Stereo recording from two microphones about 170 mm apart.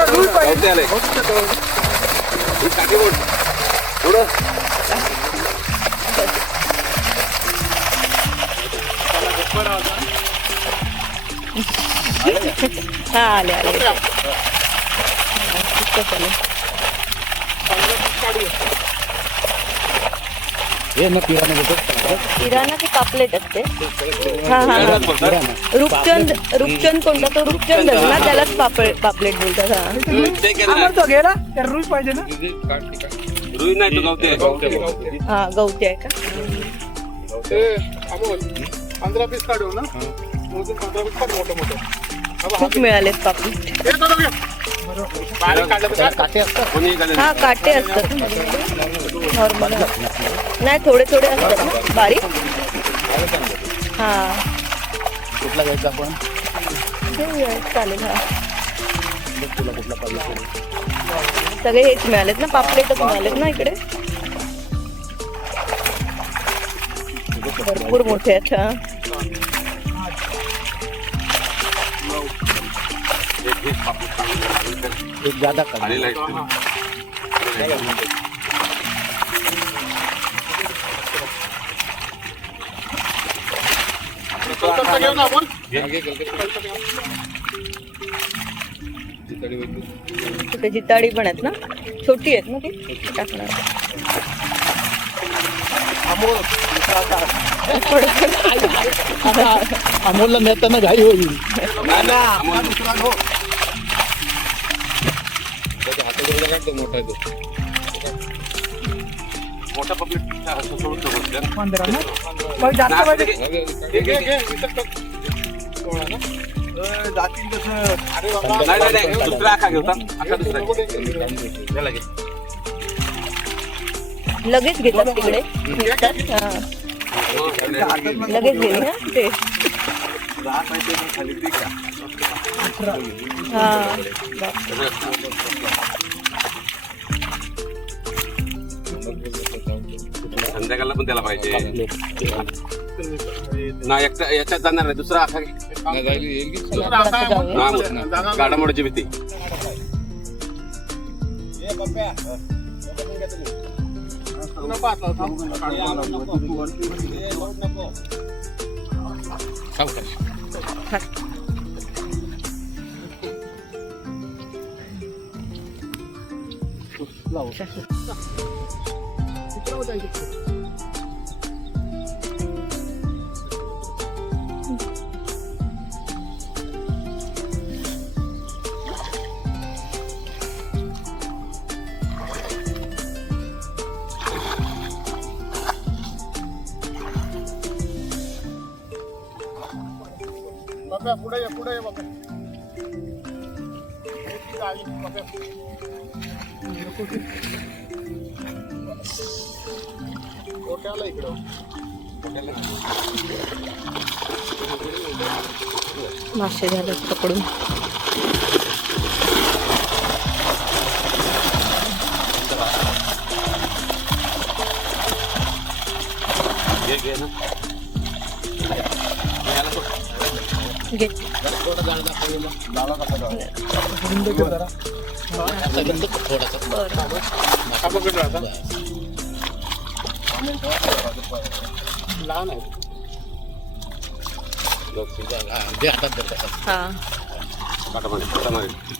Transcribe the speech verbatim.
आले आले किराणा की पापलेट असते. हा हा रूपचंद रूपचंद कोणता तो रूपचंद ना त्यालाच पापलेट पापलेट बोलतात. हा रुई पाहिजे ना. रुई नाही तो गवती. हा गवती आहे का. पंधरा पीस काढू ना. मोठं मोठं खूप मिळालेत पापलेट. हा काटे असतात नॉर्मल नाही थोडे थोडे असतात ना बारीक. हा कुठला घ्यायचा आपण चालेल. हा सगळे हेच मिळालेत ना पापलेटच मिळालेत ना इकडे भरपूर मोठे आहेत. हा ज्यादा जिताडी पण आहेत ना छोटी आहेत ना ती टाकणार. अमोलला नेताना घाई होईल. मोठा पब्लिक पंधरा ना जातील तसं. दुसरा आखा घेऊता लगेच घेतात तिकडे लगेच गेली ना ते. हा संध्याकाळला पण त्याला पाहिजे ना. एकटा याच्यात जाणार नाही दुसरा आखा गाडा मोडायची भीती. पुढे ये पुढे ये बाबा. कोट्याला इकडं मासे झाले पकडून. घे घे ना घे लहान आहे. हातात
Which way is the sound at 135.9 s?
Centre (ahead or behind).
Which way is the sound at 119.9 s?
Centre (ahead or behind).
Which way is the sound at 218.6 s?
10° left (ahead or behind).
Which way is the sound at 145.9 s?
60° left (ahead or behind).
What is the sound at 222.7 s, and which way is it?
Speech, 20° left (ahead or behind).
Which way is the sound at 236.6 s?
5° right (ahead or behind).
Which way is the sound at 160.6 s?
Centre (ahead or behind).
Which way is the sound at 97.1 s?
15° left (ahead or behind).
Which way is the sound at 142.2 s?
40° left (ahead or behind).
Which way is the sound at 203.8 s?
10° left (ahead or behind).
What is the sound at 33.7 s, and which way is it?
Speech, 45° left (ahead or behind).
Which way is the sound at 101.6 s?
Centre (ahead or behind).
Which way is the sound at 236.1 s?
15° left (ahead or behind).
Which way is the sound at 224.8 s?
Centre (ahead or behind).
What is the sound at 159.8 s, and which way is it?
Speech, 90° left.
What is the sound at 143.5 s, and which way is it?
Speech, centre (ahead or behind).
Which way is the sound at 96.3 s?
Centre (ahead or behind).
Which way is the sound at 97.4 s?
Centre (ahead or behind).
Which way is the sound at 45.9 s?
20° right (ahead or behind).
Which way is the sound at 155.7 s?
35° left (ahead or behind).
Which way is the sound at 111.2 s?
Centre (ahead or behind).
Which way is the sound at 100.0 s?
35° left (ahead or behind).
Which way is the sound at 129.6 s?
10° left (ahead or behind).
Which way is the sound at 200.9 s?
15° right (ahead or behind).